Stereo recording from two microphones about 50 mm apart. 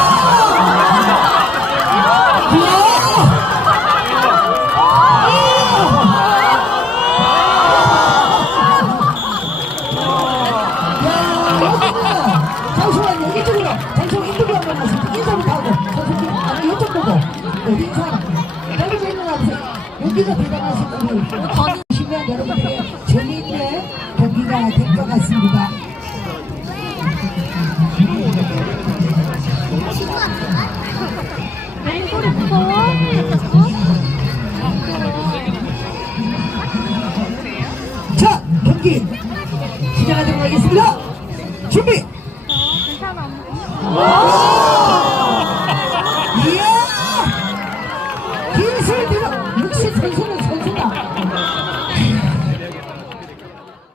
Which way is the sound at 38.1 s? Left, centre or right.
Right.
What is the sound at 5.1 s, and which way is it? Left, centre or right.
Crowd, right.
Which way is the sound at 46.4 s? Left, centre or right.
Right.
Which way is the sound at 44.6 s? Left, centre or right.
Centre.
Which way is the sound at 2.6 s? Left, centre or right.
Right.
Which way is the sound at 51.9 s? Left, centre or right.
Right.